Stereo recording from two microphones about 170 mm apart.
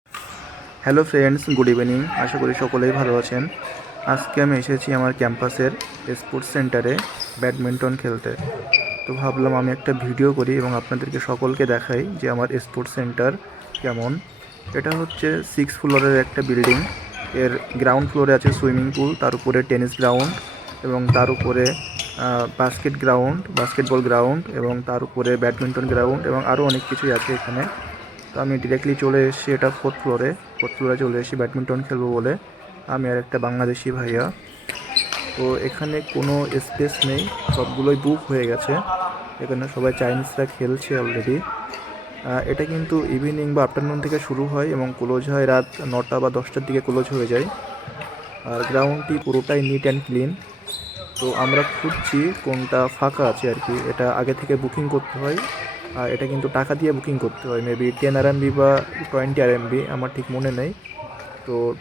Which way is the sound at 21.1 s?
30° right (ahead or behind).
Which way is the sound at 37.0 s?
15° right (ahead or behind).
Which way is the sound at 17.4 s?
15° right (ahead or behind).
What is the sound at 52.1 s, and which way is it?
Speech, 10° right (ahead or behind).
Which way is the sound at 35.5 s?
10° right (ahead or behind).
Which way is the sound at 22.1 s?
20° right (ahead or behind).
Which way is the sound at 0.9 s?
10° right (ahead or behind).